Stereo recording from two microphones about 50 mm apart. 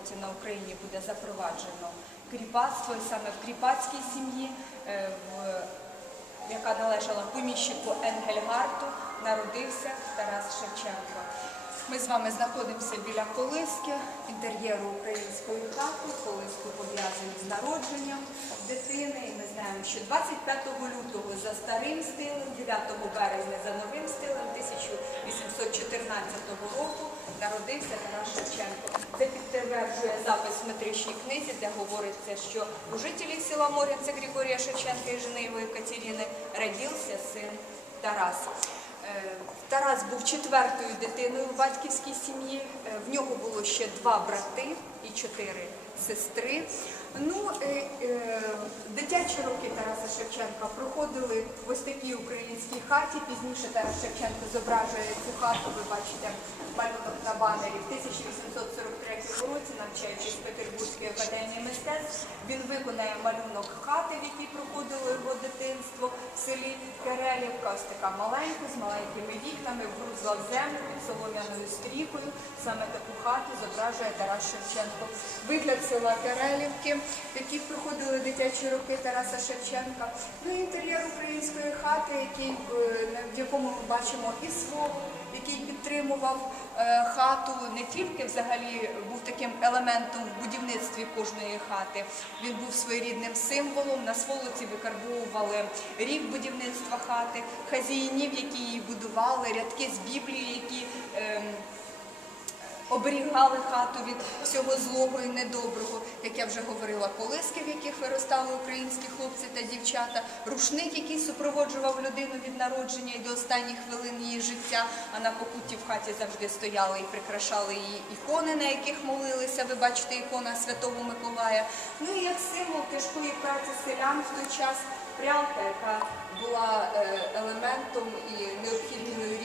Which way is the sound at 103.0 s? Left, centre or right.
Centre.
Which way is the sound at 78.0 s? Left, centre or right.
Left.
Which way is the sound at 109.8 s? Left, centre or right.
Centre.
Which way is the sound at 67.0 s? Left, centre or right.
Right.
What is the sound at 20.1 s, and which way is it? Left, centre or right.
A woman's voice, left.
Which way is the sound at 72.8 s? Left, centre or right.
Right.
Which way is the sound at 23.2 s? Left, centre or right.
Left.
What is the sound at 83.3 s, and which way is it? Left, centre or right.
A woman's voice, left.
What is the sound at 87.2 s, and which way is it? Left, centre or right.
A woman's voice, centre.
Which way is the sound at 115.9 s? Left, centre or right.
Centre.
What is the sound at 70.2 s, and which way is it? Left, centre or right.
A woman's voice, right.